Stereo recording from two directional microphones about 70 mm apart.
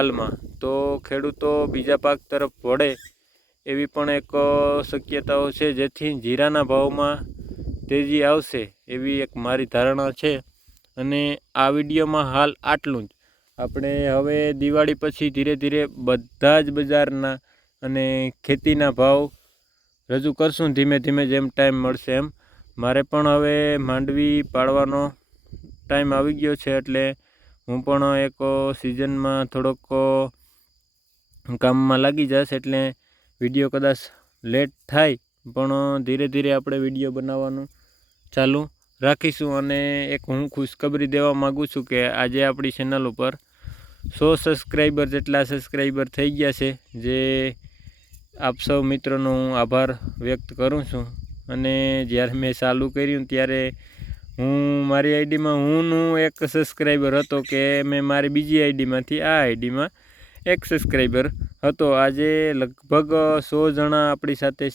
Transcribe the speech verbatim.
હાલમાં, તો ખેડૂતો બીજા પાક તરફ વળે એવી પણ એક શક્યતાઓ છે, જેથી જીરાના ભાવમાં તેજી આવશે એવી એક મારી ધારણા છે। અને આ વિડીયોમાં હાલ આટલું જ। આપણે હવે દિવાળી પછી ધીરે ધીરે બધા જ બજારના અને ખેતીના ભાવ રજૂ કરશું ધીમે ધીમે, જેમ ટાઈમ મળશે એમ। મારે પણ હવે માંડવી પાડવાનો ટાઈમ આવી ગયો છે, એટલે હું પણ એક સિઝનમાં થોડોક કામમાં લાગી જઈશ, એટલે વિડીયો કદાચ લેટ થાય પણ ધીરે ધીરે આપણે વિડીયો બનાવવાનું ચાલુ રાખીશું। અને એક હું ખુશખબરી દેવા માગું છું કે આજે આપણી ચેનલ ઉપર સો સબસ્ક્રાઈબર જેટલા સબસ્ક્રાઈબર થઈ ગયા છે, જે આપ સૌ મિત્રોનો હું આભાર વ્યક્ત કરું છું। અને જ્યારે મેં ચાલુ કર્યું ત્યારે હું મારી આઈડીમાં હુંનું એક સબસ્ક્રાઈબર હતો કે મેં મારી બીજી આઈડીમાંથી આ આઈડીમાં એક સબસ્ક્રાઈબર હતો। આજે લગભગ સો જણા આપણી સાથે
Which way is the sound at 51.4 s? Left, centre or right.
Left.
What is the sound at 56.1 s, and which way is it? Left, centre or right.
Speech, left.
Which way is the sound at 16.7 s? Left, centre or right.
Left.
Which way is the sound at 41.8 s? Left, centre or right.
Left.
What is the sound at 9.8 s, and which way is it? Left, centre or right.
Speech, centre.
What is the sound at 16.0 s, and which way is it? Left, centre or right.
Speech, left.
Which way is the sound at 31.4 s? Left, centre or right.
Left.